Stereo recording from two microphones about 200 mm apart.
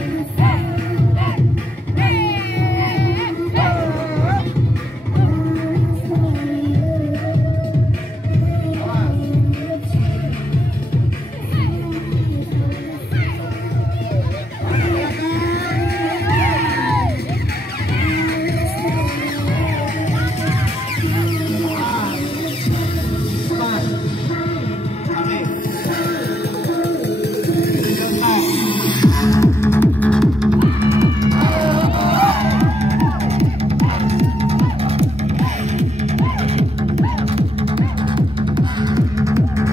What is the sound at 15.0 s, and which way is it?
Music, 55° left (ahead or behind).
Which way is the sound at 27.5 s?
50° left (ahead or behind).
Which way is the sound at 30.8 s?
15° right (ahead or behind).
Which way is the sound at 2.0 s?
55° left (ahead or behind).